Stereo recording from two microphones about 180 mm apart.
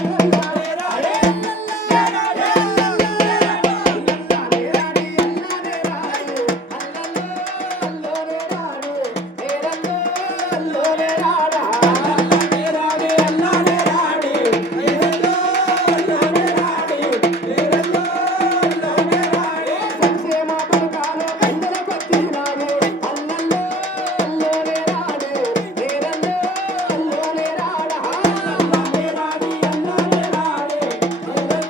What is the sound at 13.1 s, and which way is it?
Music, 55° left (ahead or behind).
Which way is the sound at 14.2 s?
70° left (ahead or behind).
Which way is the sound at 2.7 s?
55° left (ahead or behind).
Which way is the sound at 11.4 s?
90° left.